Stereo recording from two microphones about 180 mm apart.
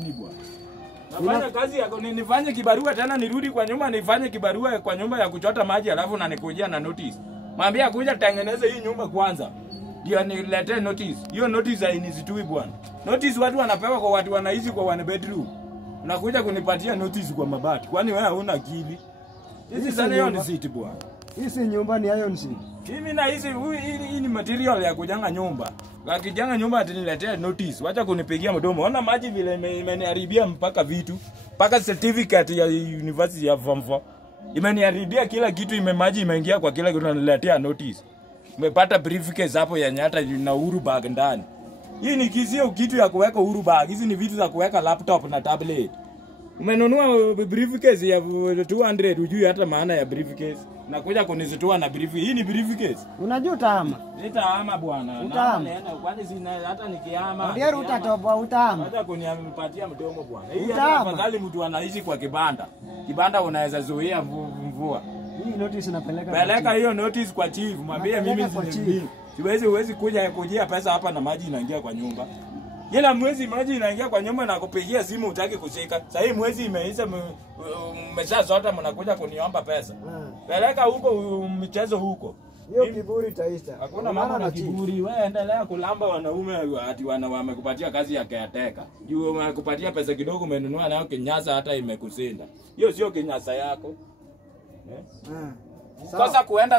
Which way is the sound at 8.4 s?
15° right (ahead or behind).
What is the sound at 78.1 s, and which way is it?
A man's voice, 30° right (ahead or behind).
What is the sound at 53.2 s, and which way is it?
A man's voice, 10° right (ahead or behind).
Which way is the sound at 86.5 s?
30° right (ahead or behind).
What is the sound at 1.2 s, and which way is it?
A man's voice, 20° right (ahead or behind).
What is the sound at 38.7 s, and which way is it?
A man's voice, centre (ahead or behind).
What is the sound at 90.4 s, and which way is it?
A man's voice, 40° right (ahead or behind).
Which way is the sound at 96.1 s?
25° right (ahead or behind).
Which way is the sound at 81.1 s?
45° right (ahead or behind).